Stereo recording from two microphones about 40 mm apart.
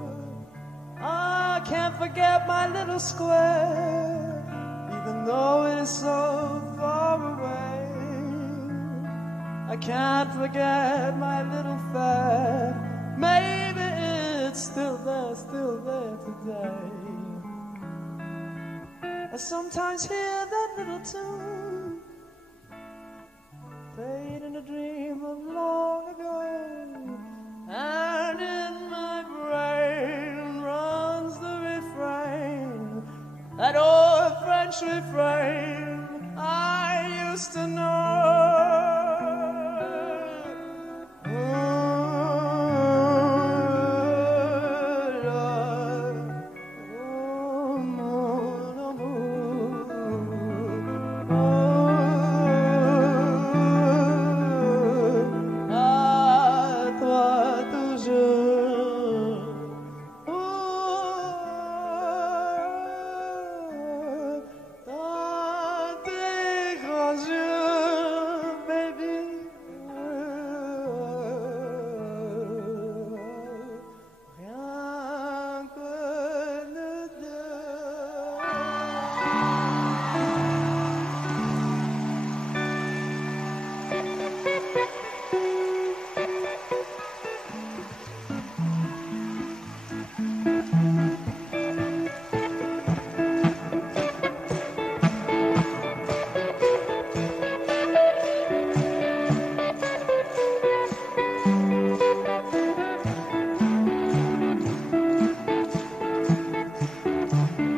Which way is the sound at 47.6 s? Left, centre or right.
Left.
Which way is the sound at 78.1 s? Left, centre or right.
Left.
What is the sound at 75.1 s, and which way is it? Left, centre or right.
Music, centre.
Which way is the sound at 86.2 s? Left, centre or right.
Left.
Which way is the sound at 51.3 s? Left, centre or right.
Left.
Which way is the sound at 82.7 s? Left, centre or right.
Centre.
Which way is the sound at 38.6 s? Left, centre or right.
Centre.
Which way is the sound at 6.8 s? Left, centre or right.
Left.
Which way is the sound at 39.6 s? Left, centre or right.
Centre.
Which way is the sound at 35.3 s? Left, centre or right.
Left.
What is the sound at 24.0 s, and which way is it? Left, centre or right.
Music, centre.